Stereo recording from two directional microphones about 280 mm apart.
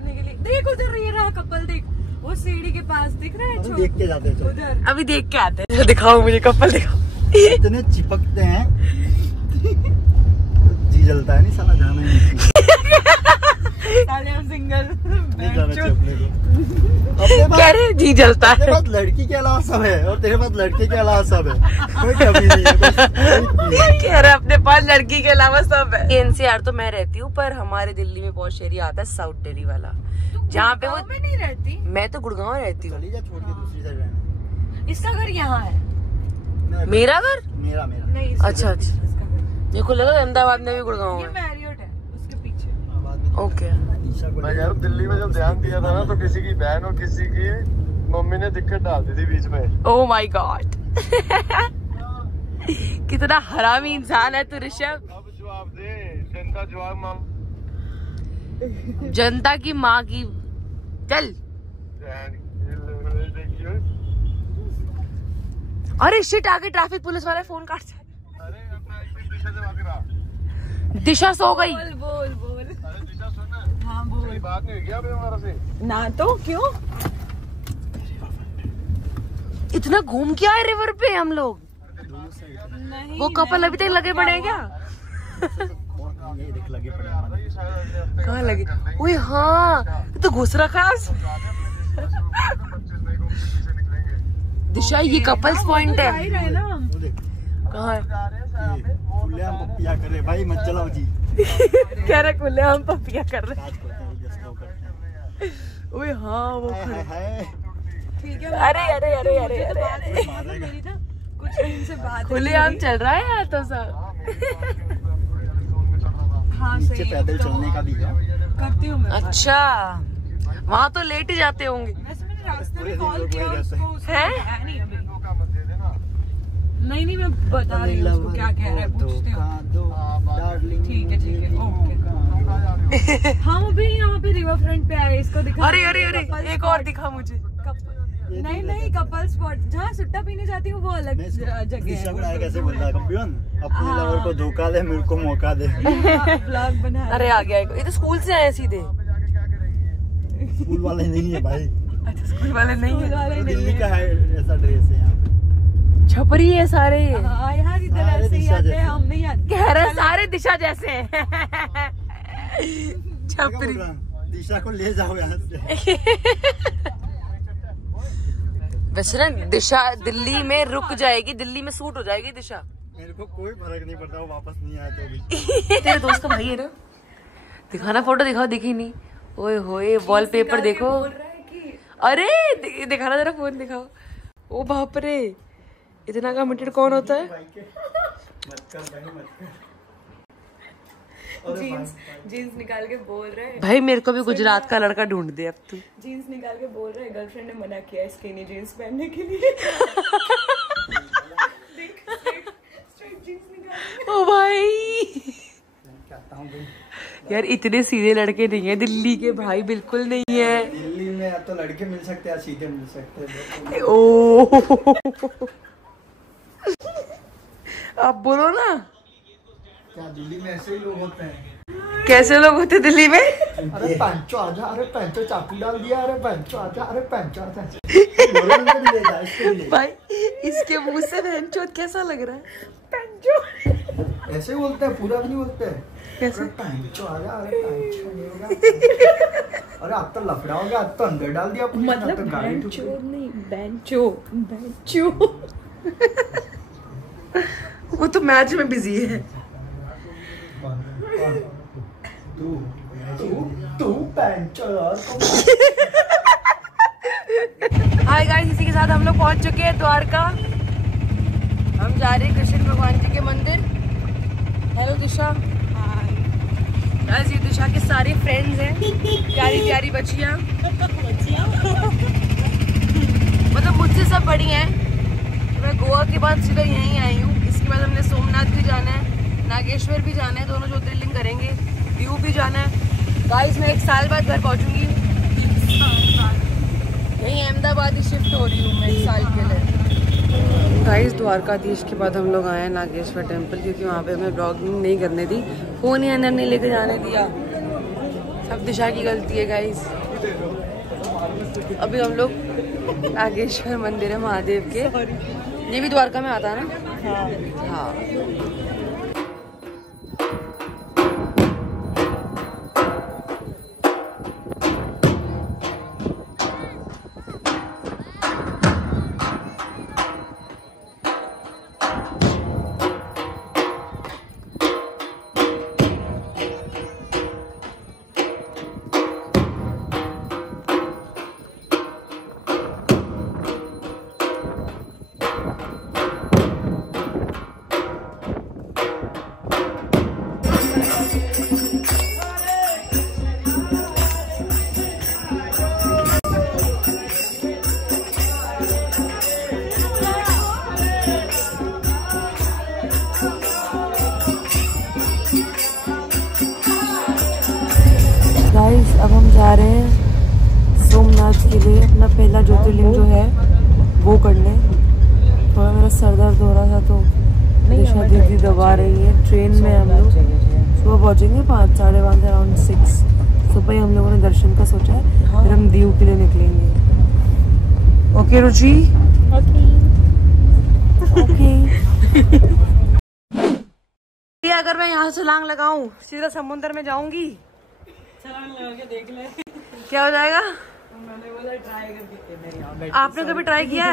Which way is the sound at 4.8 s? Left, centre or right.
Centre.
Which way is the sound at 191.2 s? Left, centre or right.
Right.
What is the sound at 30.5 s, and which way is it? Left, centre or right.
Speech, centre.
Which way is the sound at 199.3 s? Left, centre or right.
Centre.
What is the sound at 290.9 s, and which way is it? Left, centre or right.
Speech, centre.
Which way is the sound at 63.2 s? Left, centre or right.
Centre.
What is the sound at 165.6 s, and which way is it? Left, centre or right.
A woman's voice, centre.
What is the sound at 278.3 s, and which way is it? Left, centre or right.
Vehicle, centre.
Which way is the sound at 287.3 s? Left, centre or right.
Centre.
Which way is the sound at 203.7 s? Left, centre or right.
Centre.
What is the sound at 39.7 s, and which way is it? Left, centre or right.
Speech, centre.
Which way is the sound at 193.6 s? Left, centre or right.
Centre.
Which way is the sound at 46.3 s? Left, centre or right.
Centre.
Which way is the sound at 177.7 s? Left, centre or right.
Centre.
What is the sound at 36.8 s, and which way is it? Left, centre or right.
Speech, centre.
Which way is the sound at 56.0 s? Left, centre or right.
Centre.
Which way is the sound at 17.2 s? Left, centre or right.
Centre.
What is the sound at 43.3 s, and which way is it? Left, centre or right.
Speech, centre.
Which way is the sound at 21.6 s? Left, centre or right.
Centre.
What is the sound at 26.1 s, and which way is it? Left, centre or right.
Speech, centre.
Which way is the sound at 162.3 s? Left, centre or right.
Centre.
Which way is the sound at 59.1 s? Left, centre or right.
Centre.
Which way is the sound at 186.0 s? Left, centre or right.
Centre.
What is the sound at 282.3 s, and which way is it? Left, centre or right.
Speech, centre.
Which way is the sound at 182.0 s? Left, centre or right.
Centre.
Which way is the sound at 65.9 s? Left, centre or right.
Centre.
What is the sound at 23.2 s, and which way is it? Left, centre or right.
Speech, centre.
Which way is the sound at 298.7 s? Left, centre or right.
Centre.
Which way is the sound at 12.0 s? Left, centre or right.
Centre.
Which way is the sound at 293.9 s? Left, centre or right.
Centre.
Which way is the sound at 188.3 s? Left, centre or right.
Centre.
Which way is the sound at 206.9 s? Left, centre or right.
Centre.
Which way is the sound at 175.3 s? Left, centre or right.
Centre.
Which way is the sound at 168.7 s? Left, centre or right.
Centre.